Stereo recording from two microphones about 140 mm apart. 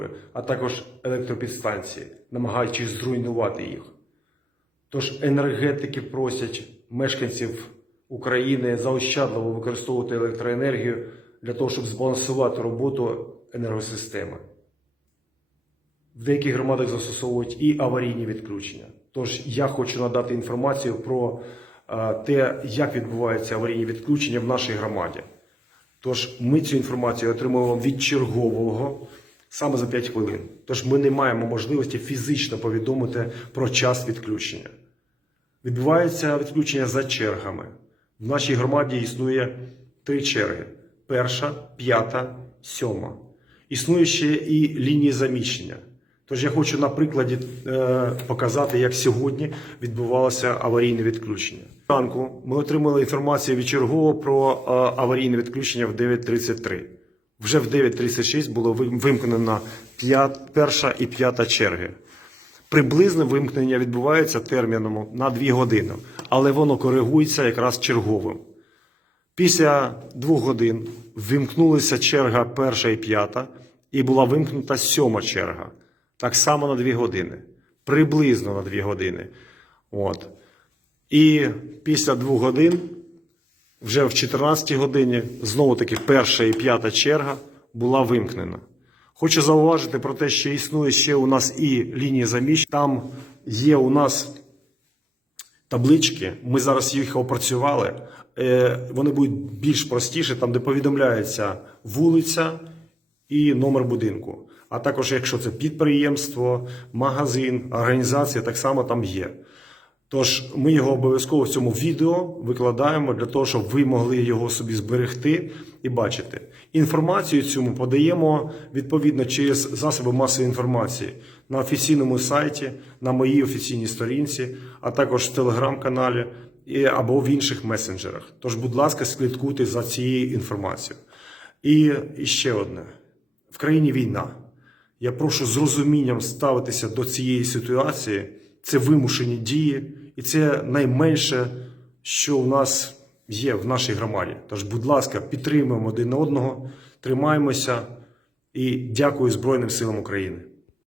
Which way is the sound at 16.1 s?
10° left (ahead or behind).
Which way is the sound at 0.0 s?
10° left (ahead or behind).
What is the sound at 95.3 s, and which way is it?
A man's voice, centre (ahead or behind).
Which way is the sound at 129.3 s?
5° right (ahead or behind).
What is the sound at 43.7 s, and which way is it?
A man's voice, 5° left (ahead or behind).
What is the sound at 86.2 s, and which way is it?
A man's voice, 15° right (ahead or behind).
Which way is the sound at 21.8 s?
10° left (ahead or behind).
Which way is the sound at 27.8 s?
5° left (ahead or behind).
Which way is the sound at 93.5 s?
20° right (ahead or behind).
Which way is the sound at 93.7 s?
5° right (ahead or behind).